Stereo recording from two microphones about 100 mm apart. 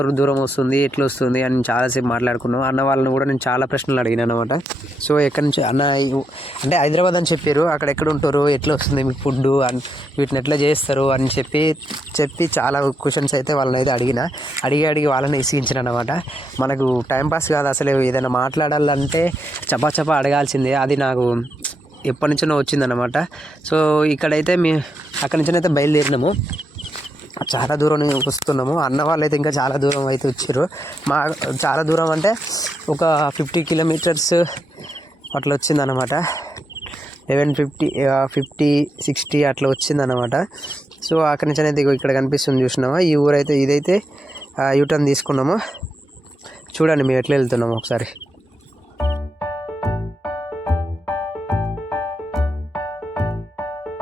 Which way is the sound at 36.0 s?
30° left (ahead or behind).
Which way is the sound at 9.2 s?
65° left (ahead or behind).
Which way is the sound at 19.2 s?
20° left (ahead or behind).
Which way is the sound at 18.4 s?
45° left (ahead or behind).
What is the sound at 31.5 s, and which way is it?
Speech, 25° left (ahead or behind).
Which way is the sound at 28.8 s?
40° left (ahead or behind).